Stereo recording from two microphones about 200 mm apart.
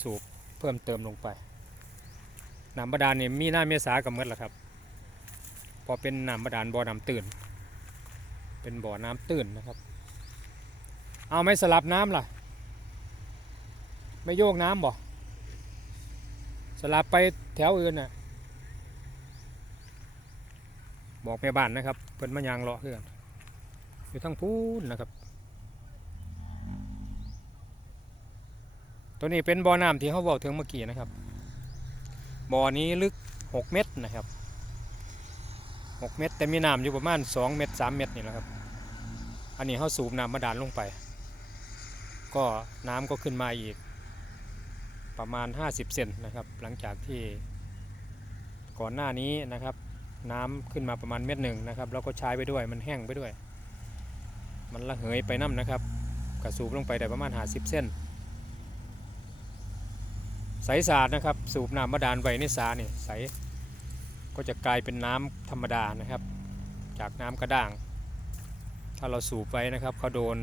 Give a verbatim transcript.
สูบเพิ่มเติมลงไปน้ำบาดาลเนี่ยมีหน้าเมษากับเมื่อละครับพอเป็นน้ำบาดาลบ่อน้ำตื้นเป็นบ่อน้ำตื้นนะครับเอาไม่สลับน้ำล่ะไม่โยกน้ำบ่สลับไปแถวอื่นน่ะบอกแม่บ้านนะครับเพิ่นมายางเลาะเพื่อนอยู่ทั้งพูนนะครับตัวนี้เป็นบ่อน้ำที่เขาบอกถึงเมื่อกี้นะครับบ่อนี้ลึกหกเมตรนะครับหกเมตรแต่มีน้ำอยู่ประมาณสองเมตรสามเมตรนี่แหละครับอันนี้เขาสูบน้ำบาดาลลงไปก็น้ำก็ขึ้นมาอีกประมาณห้าสิบเซนนะครับหลังจากที่ก่อนหน้านี้นะครับน้ำขึ้นมาประมาณเมตรหนึ่งนะครับแล้วก็ใช้ไปด้วยมันแห้งไปด้วยมันระเหยไปน้ำนะครับกระสูบลงไปได้ประมาณห้าสิบเซนใสสะอาดนะครับสูบน้ำบาดาลไว้ในสระนี่ใสก็จะกลายเป็นน้ำธรรมดานะครับจากน้ำกระด้างถ้าเราสูบไว้นะครับเขาโดน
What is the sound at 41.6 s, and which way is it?
Vehicle, 50° left (ahead or behind).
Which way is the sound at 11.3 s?
15° right (ahead or behind).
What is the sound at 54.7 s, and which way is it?
Speech, 5° left (ahead or behind).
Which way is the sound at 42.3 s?
5° right (ahead or behind).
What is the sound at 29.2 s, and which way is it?
Speech, 5° right (ahead or behind).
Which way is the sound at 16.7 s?
20° right (ahead or behind).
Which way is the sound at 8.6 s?
15° right (ahead or behind).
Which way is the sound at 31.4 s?
60° right (ahead or behind).